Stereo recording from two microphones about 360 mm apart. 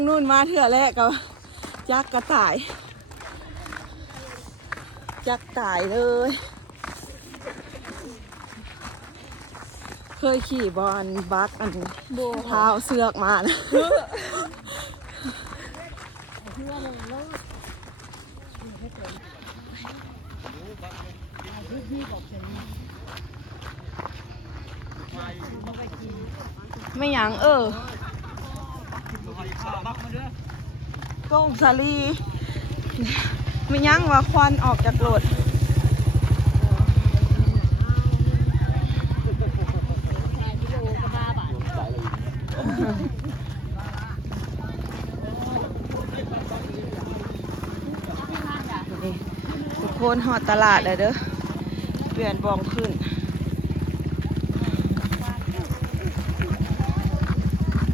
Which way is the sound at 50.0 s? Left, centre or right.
Centre.